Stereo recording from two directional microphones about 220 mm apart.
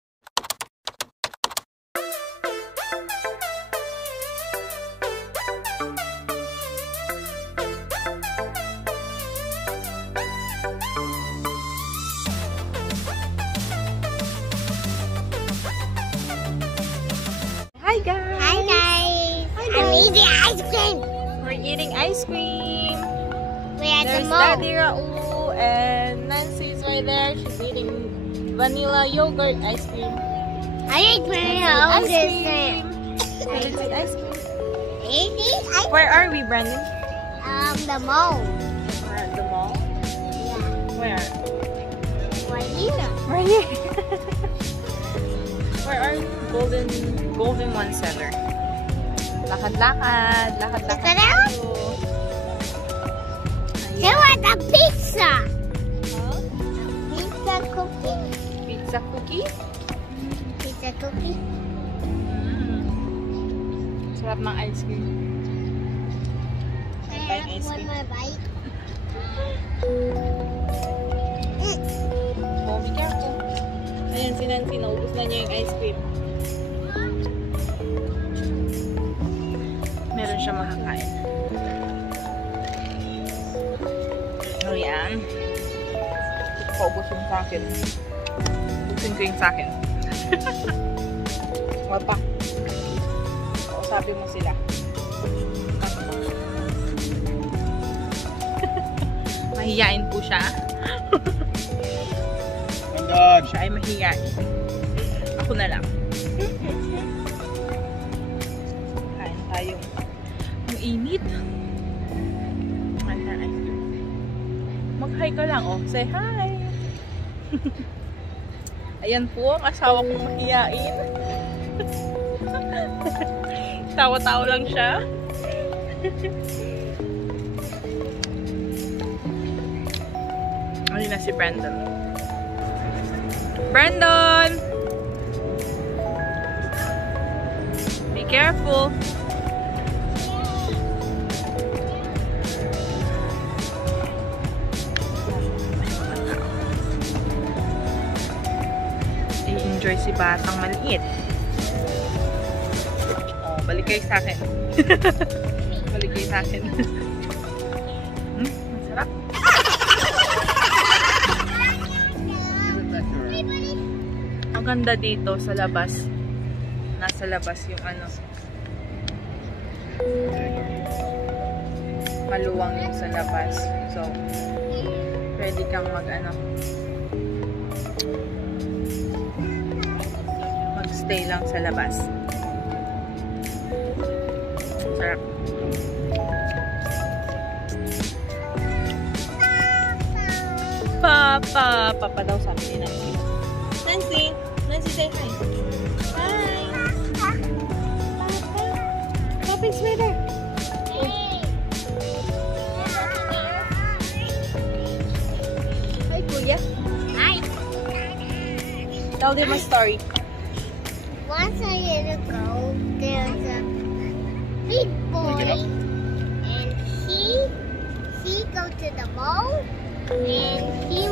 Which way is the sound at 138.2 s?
5° left (ahead or behind).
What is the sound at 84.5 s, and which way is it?
Music, centre (ahead or behind).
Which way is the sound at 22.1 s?
5° right (ahead or behind).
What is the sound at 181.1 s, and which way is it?
Speech, 15° left (ahead or behind).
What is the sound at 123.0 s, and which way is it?
Music, 5° right (ahead or behind).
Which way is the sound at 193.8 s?
30° right (ahead or behind).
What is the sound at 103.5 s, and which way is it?
Speech, centre (ahead or behind).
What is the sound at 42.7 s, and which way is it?
Speech, 15° left (ahead or behind).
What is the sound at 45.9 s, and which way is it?
Speech, centre (ahead or behind).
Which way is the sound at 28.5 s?
15° right (ahead or behind).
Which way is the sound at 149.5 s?
Centre (ahead or behind).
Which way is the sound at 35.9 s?
10° right (ahead or behind).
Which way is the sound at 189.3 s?
35° left (ahead or behind).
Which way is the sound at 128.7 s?
Centre (ahead or behind).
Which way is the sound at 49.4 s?
15° right (ahead or behind).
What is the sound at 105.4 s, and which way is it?
Speech, 5° left (ahead or behind).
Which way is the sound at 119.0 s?
10° right (ahead or behind).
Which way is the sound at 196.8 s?
Centre (ahead or behind).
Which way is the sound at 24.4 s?
10° right (ahead or behind).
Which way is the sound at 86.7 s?
Centre (ahead or behind).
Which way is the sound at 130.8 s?
Centre (ahead or behind).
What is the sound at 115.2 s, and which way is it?
Speech, 10° right (ahead or behind).